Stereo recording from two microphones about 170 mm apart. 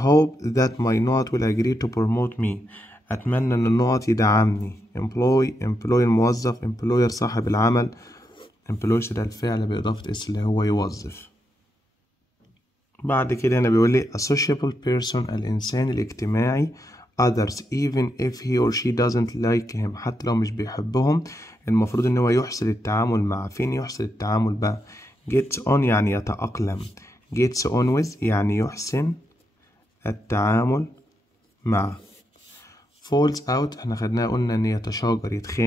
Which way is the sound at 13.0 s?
10° left (ahead or behind).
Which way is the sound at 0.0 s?
20° left (ahead or behind).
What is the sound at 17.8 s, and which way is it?
Speech, 20° left (ahead or behind).